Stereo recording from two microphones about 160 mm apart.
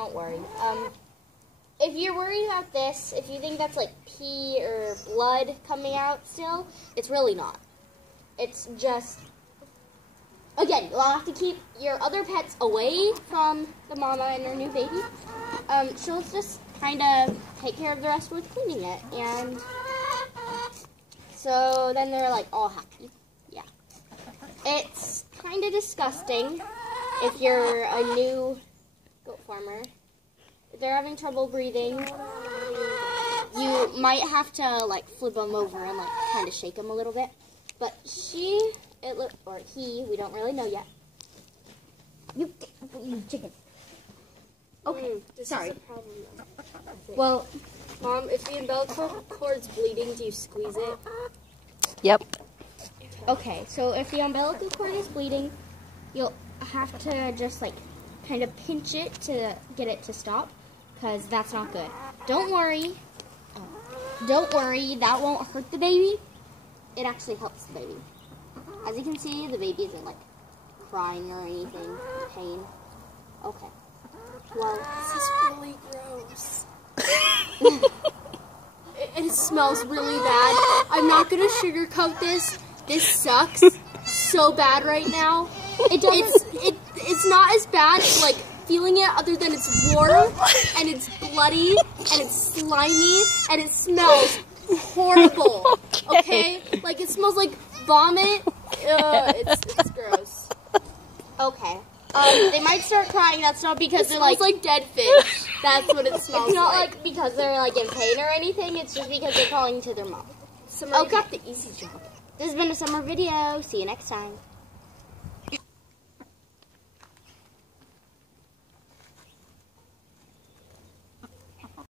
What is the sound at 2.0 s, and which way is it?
A woman's voice, 30° right (ahead or behind).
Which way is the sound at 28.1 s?
30° right (ahead or behind).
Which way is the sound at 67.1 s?
10° right (ahead or behind).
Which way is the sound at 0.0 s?
30° right (ahead or behind).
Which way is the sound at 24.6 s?
30° right (ahead or behind).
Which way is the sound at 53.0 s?
60° right (ahead or behind).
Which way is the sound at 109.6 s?
30° right (ahead or behind).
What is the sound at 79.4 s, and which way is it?
Speech, 5° left (ahead or behind).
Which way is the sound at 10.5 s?
25° right (ahead or behind).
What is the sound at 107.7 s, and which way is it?
A woman's voice, 10° right (ahead or behind).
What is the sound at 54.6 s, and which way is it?
Speech, 45° right (ahead or behind).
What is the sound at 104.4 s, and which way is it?
A woman's voice, 5° right (ahead or behind).